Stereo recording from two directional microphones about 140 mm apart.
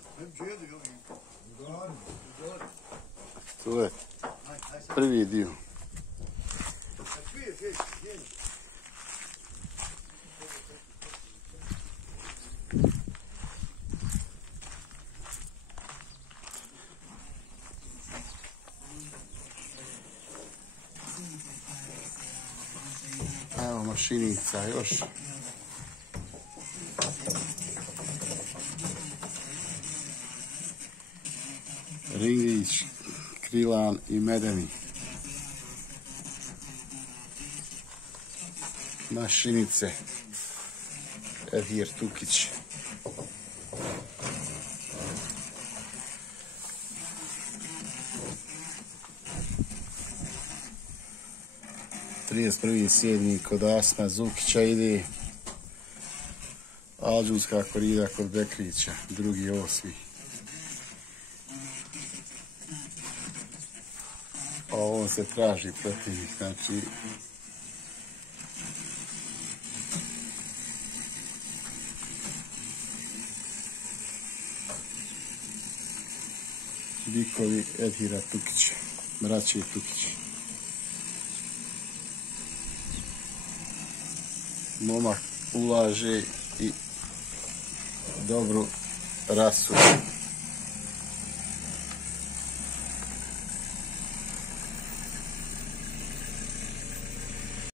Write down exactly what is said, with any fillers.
Давай. Привіт, Дім. Evo mašinica još. Ringić, Krilan i Medeni. Mašinice. Edhir Tukić. trideset prvi sedmi kod Asma Zukića ide Alđunska korida kod Bekrića, drugi osmi. Ovo se traži protivnik, znači bikovi Edhira Tukića, braće i Tukića. Momak ulaže i dobru rasu.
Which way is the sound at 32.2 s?
5° right (ahead or behind).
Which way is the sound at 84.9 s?
5° right (ahead or behind).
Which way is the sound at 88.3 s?
Centre (ahead or behind).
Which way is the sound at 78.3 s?
15° right (ahead or behind).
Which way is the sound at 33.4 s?
15° right (ahead or behind).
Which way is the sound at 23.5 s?
5° right (ahead or behind).